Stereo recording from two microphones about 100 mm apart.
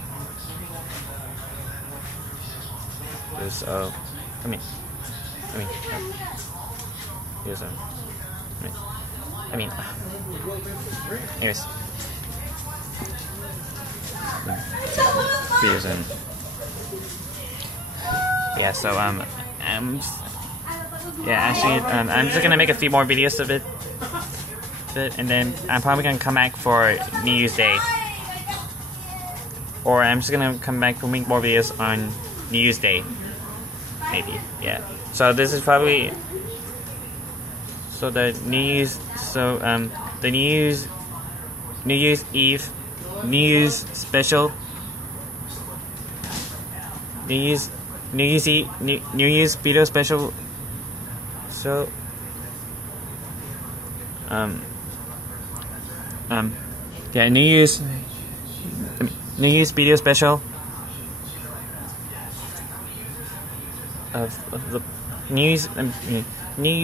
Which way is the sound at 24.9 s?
20° right (ahead or behind).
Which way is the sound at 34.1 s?
20° right (ahead or behind).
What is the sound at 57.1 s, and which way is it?
Speech, 40° right (ahead or behind).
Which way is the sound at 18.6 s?
30° right (ahead or behind).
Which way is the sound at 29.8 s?
15° right (ahead or behind).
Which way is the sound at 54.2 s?
10° right (ahead or behind).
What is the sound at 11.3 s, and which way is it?
Speech, 35° right (ahead or behind).